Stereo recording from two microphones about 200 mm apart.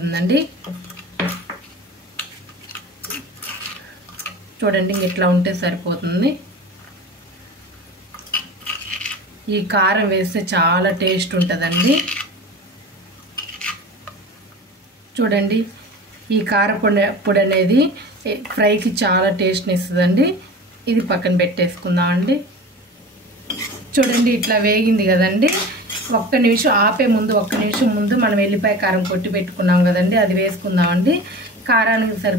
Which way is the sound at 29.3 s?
55° right (ahead or behind).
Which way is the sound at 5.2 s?
60° right (ahead or behind).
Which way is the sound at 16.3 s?
55° right (ahead or behind).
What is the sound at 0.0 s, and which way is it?
Speech, 55° right (ahead or behind).